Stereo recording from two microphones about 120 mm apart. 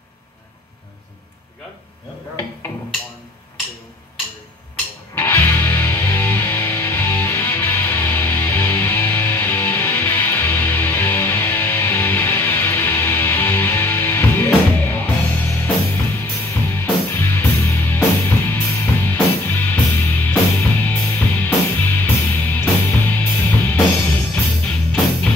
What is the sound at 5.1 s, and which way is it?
Music, 15° left (ahead or behind).